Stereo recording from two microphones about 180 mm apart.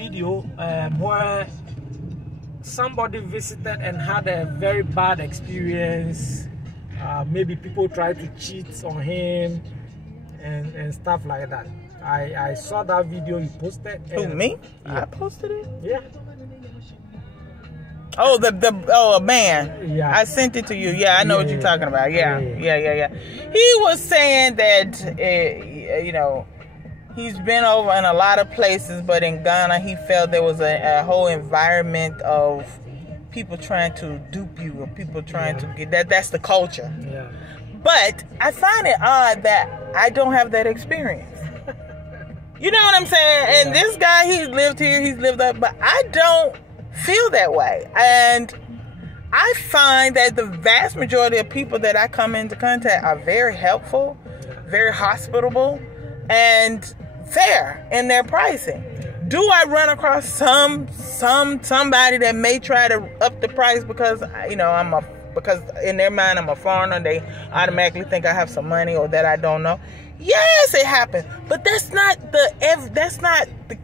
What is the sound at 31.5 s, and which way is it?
A man's voice, 15° right (ahead or behind).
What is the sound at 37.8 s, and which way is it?
A woman's voice, 10° right (ahead or behind).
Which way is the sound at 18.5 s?
10° right (ahead or behind).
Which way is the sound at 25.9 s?
15° right (ahead or behind).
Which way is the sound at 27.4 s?
15° right (ahead or behind).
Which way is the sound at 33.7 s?
15° right (ahead or behind).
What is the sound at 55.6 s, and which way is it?
Speech, 10° right (ahead or behind).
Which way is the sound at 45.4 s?
10° right (ahead or behind).